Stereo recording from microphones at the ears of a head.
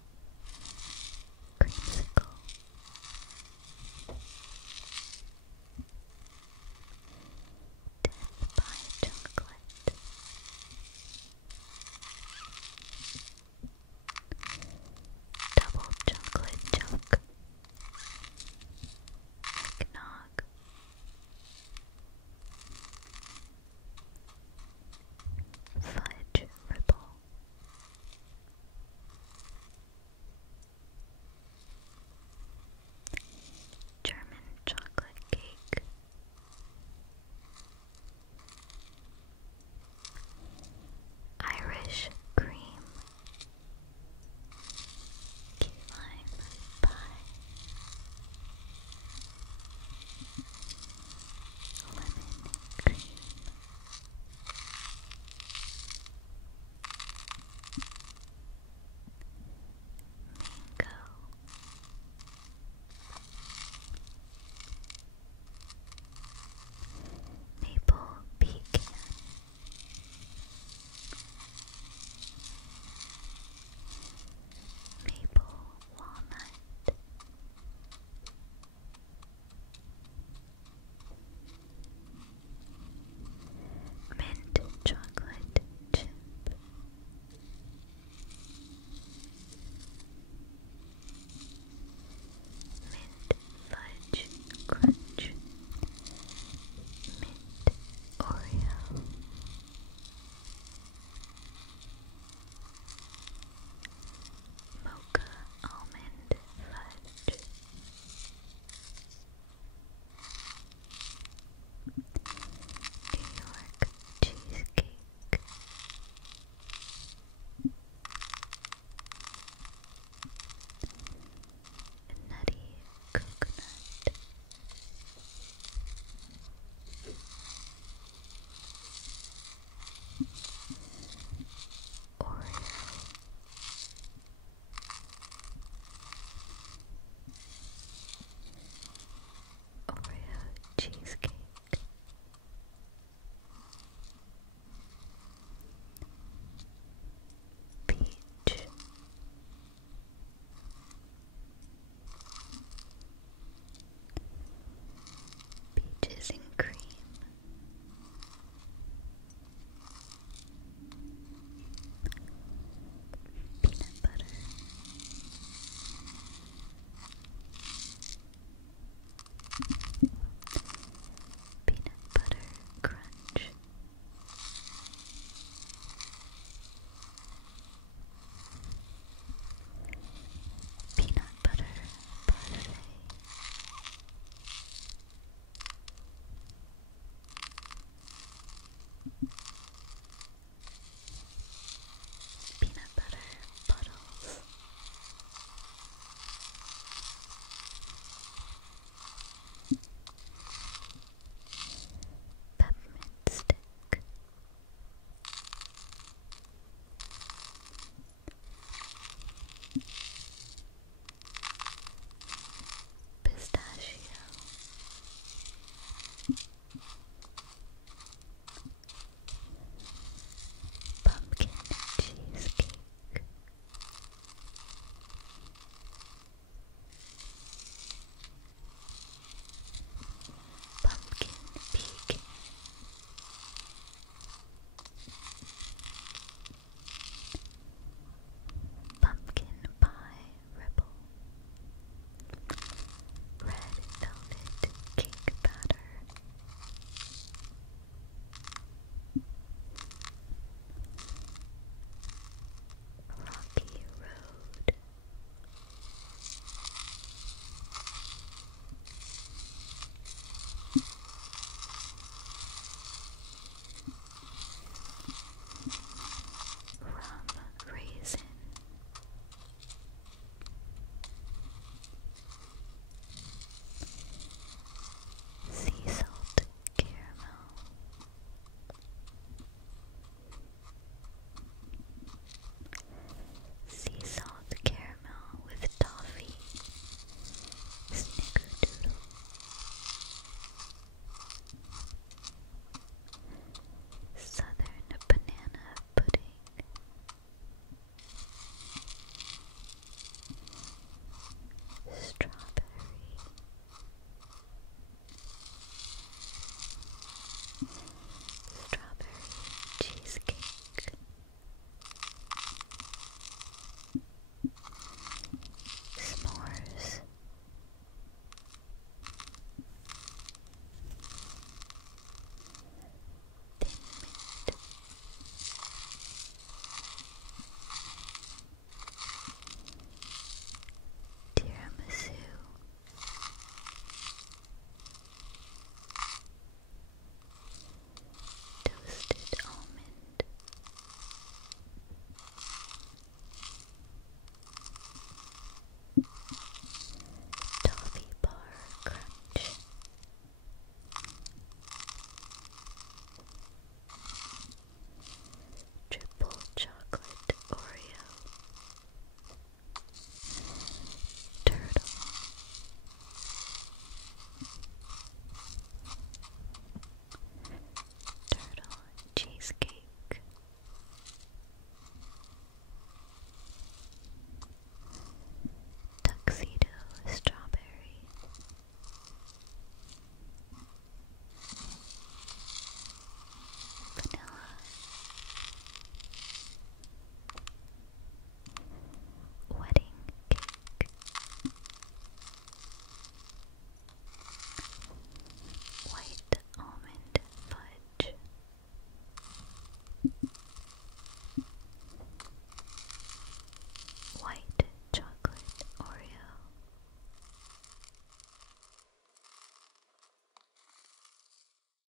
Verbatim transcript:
creamsicle, death by chocolate, double chocolate chunk, eggnog, fudge ripple, German chocolate cake, Irish cream, key lime pie, lemon cream, mango, maple pecan, maple walnut, mint chocolate chip, mint fudge crunch, mint Oreo, mocha almond fudge, New York cheesecake, nutty coconut, Oreo, Oreo cheesecake, peach, peaches and cream, peanut butter, peanut butter crunch, peanut butter parfait, peanut butter puddles, peppermint stick, pistachio, pumpkin cheesecake, pumpkin pecan, pumpkin pie ribble, red velvet cake batter, Rocky Road, rum raisin, sea salt caramel, sea salt caramel with toffee, snickerdoodle, southern banana pudding, strawberry, strawberry cheesecake, s'mores, thin mint, tiramisu, toasted almond, toffee bar crunch, triple chocolate Oreo, turtle, turtle cheesecake, tuxedo strawberry, vanilla, wedding cake, white almond fudge, white chocolate Oreo,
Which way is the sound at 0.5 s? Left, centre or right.
Left.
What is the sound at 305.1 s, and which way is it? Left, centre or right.
Crushing, left.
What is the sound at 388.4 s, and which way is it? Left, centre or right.
Clicking, left.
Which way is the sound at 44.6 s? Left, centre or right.
Left.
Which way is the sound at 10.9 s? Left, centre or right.
Left.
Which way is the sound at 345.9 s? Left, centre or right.
Left.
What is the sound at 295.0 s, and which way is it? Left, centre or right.
Whispering, right.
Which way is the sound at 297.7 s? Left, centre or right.
Left.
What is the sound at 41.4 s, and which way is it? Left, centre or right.
Whispering, left.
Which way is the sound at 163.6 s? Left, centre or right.
Left.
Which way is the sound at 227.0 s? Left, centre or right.
Left.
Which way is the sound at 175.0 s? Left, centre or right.
Left.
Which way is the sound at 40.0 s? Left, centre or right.
Left.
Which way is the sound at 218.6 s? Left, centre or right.
Left.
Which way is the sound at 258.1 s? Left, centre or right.
Left.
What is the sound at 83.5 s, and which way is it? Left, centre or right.
Whispering, left.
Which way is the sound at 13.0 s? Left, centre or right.
Left.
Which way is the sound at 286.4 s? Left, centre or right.
Left.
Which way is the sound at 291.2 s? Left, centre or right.
Left.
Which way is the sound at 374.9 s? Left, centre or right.
Left.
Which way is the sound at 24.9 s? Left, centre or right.
Left.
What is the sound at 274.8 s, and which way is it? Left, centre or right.
Whispering, left.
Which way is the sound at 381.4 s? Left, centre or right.
Left.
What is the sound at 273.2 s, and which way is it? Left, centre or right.
Vehicle, left.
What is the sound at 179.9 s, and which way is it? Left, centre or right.
Whispering, left.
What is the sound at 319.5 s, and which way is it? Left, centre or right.
Crunch, left.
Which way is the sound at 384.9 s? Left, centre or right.
Left.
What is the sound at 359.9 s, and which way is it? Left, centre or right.
Sizzle, left.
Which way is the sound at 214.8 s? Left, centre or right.
Left.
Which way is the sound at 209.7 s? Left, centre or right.
Left.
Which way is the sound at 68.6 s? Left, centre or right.
Left.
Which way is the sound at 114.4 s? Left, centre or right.
Left.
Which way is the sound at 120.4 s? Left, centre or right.
Left.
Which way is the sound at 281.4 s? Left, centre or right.
Left.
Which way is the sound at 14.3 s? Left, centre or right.
Left.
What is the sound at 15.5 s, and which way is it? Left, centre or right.
Whispering, left.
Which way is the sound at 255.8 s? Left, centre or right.
Left.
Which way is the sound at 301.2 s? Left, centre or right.
Left.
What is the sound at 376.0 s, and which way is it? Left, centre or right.
Whispering, left.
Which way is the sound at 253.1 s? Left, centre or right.
Left.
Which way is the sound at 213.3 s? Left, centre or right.
Right.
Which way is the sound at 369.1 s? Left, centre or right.
Right.